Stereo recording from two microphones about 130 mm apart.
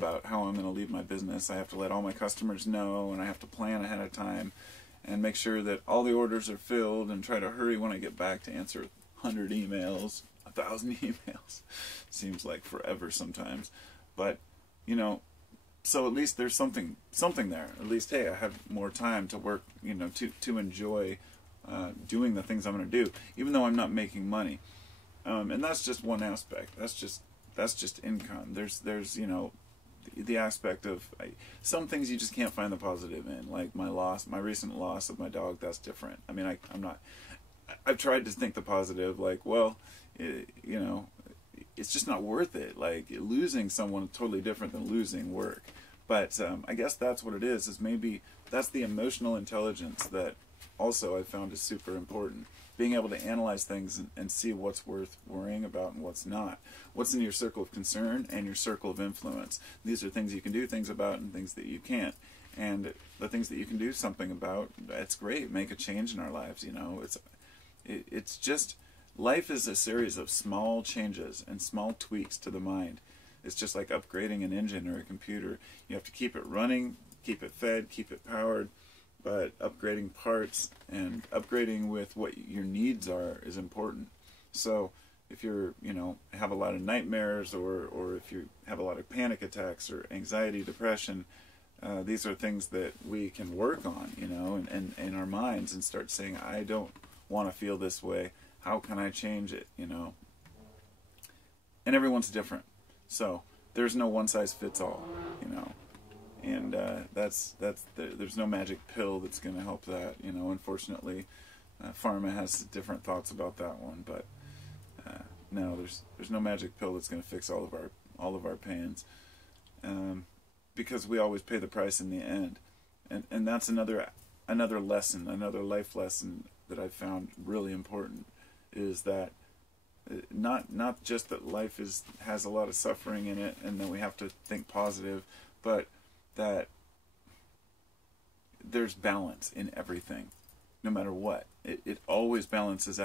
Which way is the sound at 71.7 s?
15° left (ahead or behind).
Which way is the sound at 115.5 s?
15° left (ahead or behind).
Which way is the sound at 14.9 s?
20° left (ahead or behind).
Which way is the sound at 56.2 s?
15° left (ahead or behind).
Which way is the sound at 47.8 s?
25° left (ahead or behind).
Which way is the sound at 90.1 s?
10° left (ahead or behind).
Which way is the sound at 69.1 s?
20° left (ahead or behind).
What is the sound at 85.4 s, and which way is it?
Speech, 15° left (ahead or behind).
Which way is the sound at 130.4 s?
15° left (ahead or behind).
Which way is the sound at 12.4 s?
20° left (ahead or behind).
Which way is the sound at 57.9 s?
15° left (ahead or behind).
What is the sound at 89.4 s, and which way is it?
Speech, 25° left (ahead or behind).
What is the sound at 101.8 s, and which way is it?
Speech, 15° left (ahead or behind).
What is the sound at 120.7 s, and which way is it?
Speech, 10° left (ahead or behind).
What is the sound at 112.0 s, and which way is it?
Speech, 15° left (ahead or behind).